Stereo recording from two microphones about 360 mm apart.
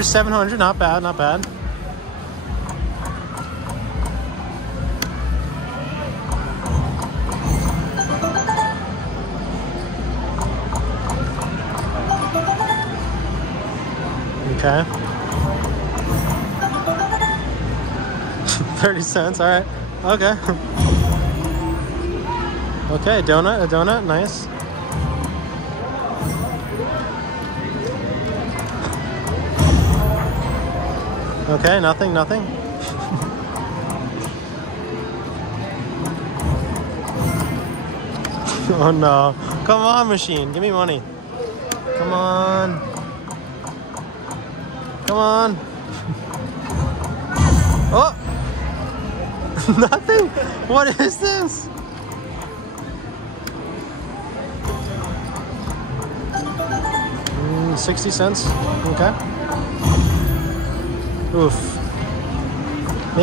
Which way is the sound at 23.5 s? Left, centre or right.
Right.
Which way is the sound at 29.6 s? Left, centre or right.
Centre.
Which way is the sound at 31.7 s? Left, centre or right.
Right.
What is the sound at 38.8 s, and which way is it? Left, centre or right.
Speech, centre.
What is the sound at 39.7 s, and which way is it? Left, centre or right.
Speech, right.